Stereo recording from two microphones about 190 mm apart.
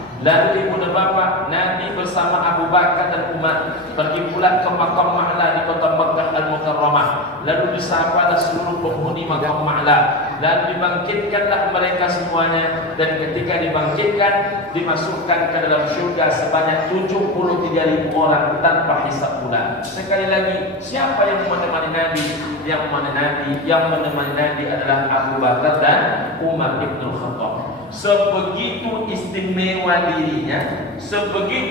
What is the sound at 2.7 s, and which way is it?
A man's voice, 30° left (ahead or behind).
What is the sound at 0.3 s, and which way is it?
A man's voice, 30° left (ahead or behind).